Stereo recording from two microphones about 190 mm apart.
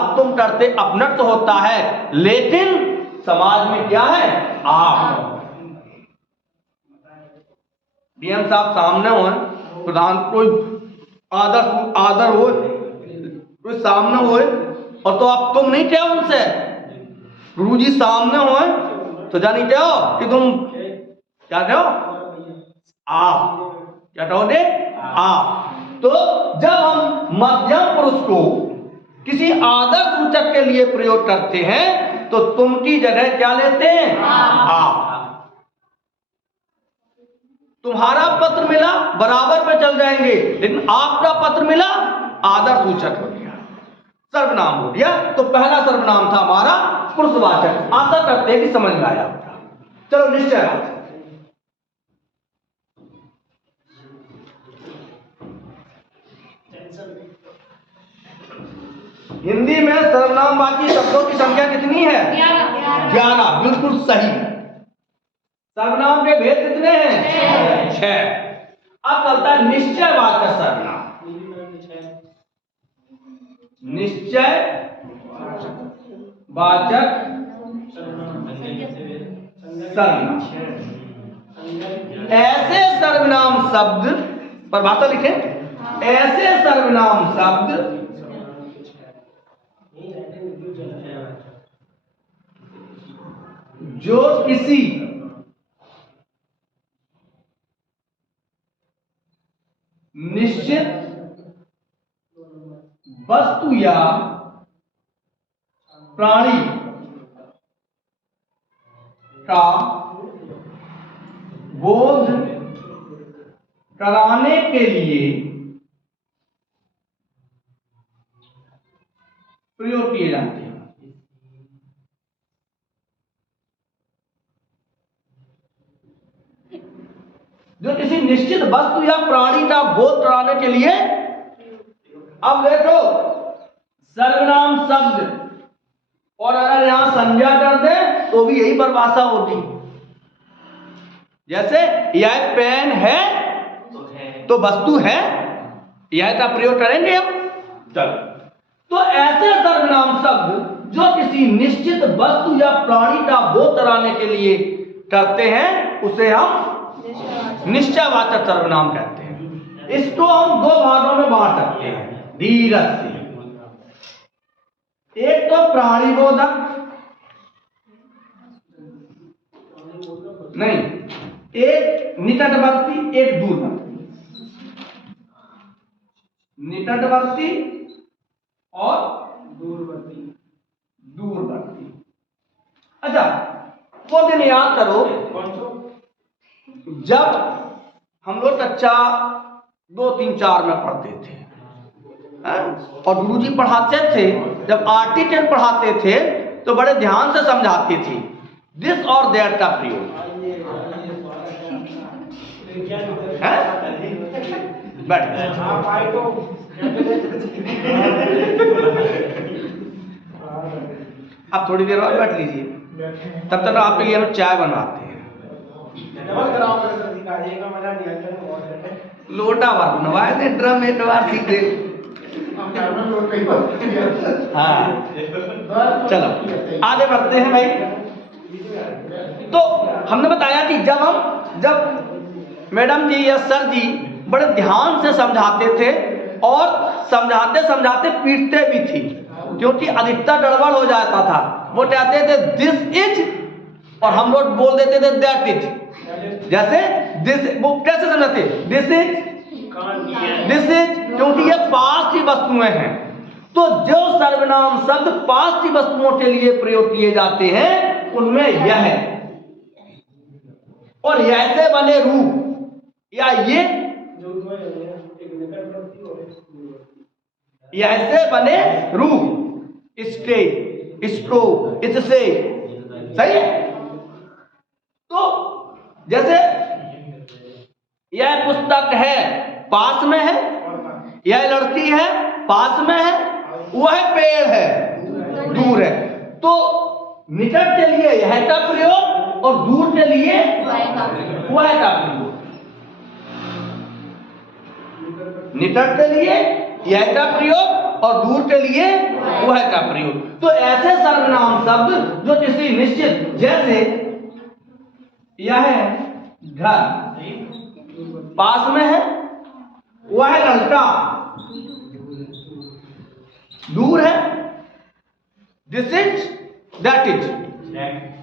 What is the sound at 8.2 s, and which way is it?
A man's voice, 10° left (ahead or behind).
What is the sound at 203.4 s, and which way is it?
A man's voice, centre (ahead or behind).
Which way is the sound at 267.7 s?
5° left (ahead or behind).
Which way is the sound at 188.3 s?
Centre (ahead or behind).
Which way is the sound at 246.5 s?
5° right (ahead or behind).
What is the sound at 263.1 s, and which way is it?
A man's voice, centre (ahead or behind).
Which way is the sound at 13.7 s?
Centre (ahead or behind).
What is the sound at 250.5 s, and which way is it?
A man's voice, centre (ahead or behind).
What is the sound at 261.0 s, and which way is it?
A man's voice, 5° left (ahead or behind).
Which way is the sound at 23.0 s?
Centre (ahead or behind).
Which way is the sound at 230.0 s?
5° right (ahead or behind).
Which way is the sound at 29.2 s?
10° left (ahead or behind).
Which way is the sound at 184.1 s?
10° left (ahead or behind).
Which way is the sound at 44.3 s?
Centre (ahead or behind).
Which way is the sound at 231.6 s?
15° right (ahead or behind).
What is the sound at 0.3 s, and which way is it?
A man's voice, 5° right (ahead or behind).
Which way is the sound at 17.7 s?
Centre (ahead or behind).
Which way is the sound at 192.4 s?
Centre (ahead or behind).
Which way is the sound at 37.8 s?
Centre (ahead or behind).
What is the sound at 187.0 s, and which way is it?
A man's voice, 25° left (ahead or behind).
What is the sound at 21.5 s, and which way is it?
A man's voice, 5° left (ahead or behind).